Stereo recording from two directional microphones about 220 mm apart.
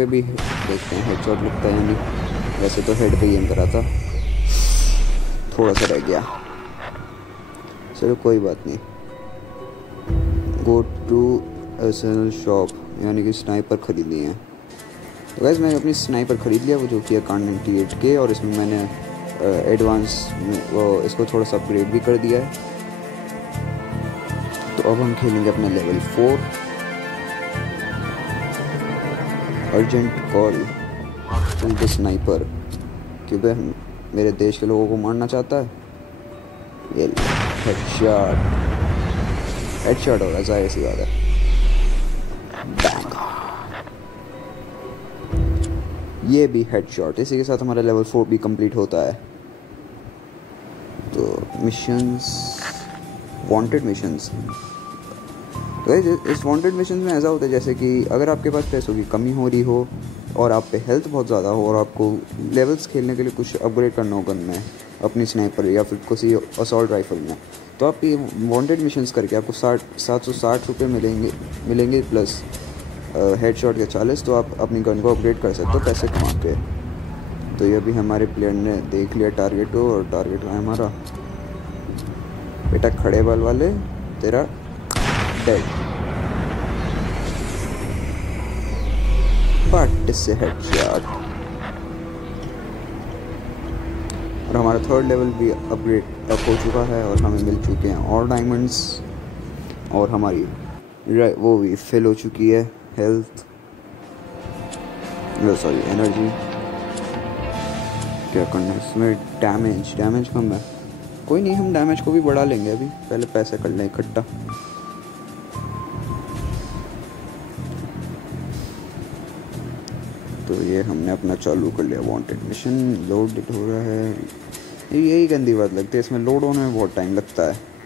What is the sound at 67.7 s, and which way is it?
Speech, 25° left (ahead or behind).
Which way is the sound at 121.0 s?
25° left (ahead or behind).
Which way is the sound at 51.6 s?
20° left (ahead or behind).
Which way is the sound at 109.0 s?
20° left (ahead or behind).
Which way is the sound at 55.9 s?
20° left (ahead or behind).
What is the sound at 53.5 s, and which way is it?
Speech, 15° left (ahead or behind).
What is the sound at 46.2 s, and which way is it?
Speech, 20° left (ahead or behind).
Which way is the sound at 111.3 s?
30° left (ahead or behind).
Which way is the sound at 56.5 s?
15° left (ahead or behind).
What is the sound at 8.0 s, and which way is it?
Speech, 25° left (ahead or behind).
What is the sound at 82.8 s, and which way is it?
Speech, 20° left (ahead or behind).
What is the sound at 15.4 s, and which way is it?
Speech, 25° left (ahead or behind).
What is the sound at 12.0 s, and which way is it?
Speech, 25° left (ahead or behind).